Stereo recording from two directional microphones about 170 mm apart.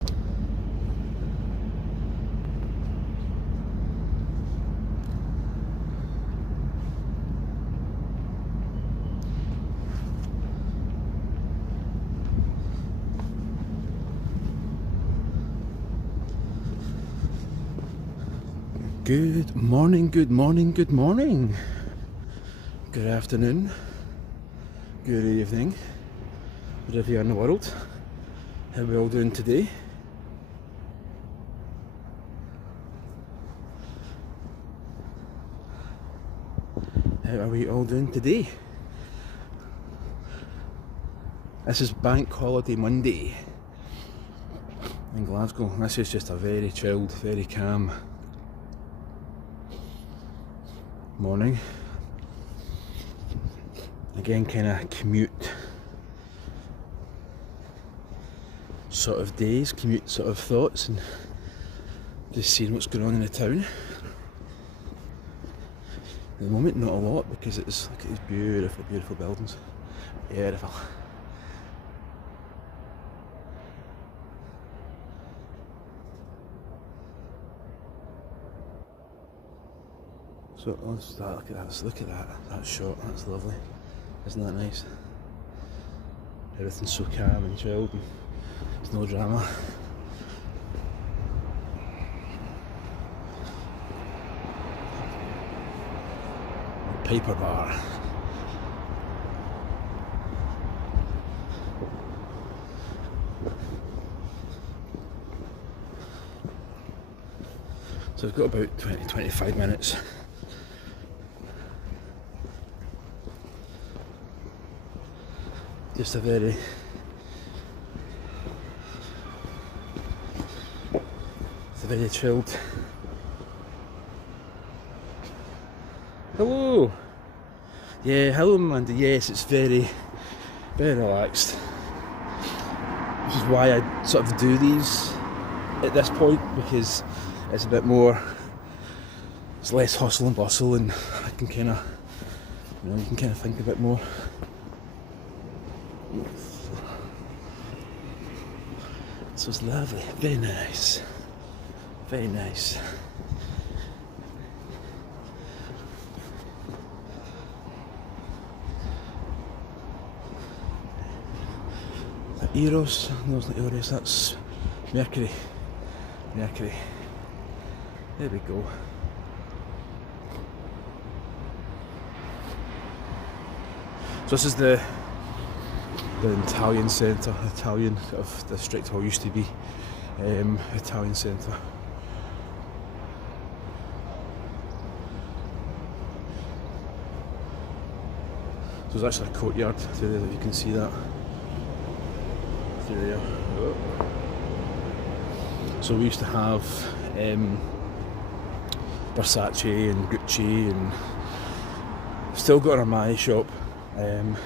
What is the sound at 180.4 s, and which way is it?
Speech, 25° right (ahead or behind).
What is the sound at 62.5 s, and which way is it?
Speech, 35° right (ahead or behind).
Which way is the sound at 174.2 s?
10° right (ahead or behind).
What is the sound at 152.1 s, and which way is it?
Speech, 25° right (ahead or behind).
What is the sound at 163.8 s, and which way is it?
Speech, 15° right (ahead or behind).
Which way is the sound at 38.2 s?
20° right (ahead or behind).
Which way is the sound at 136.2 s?
30° right (ahead or behind).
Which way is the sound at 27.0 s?
20° right (ahead or behind).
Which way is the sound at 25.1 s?
25° right (ahead or behind).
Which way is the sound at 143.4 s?
35° right (ahead or behind).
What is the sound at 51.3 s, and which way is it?
Speech, 25° right (ahead or behind).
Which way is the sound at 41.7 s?
25° right (ahead or behind).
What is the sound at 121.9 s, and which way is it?
Speech, 25° right (ahead or behind).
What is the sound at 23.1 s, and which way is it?
A man's voice, 30° right (ahead or behind).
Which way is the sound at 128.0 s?
15° right (ahead or behind).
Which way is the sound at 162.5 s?
30° right (ahead or behind).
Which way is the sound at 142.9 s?
25° right (ahead or behind).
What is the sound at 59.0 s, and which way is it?
Speech, 20° right (ahead or behind).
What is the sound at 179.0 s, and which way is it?
Speech, 35° right (ahead or behind).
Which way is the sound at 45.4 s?
20° right (ahead or behind).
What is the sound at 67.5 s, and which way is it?
Speech, 25° right (ahead or behind).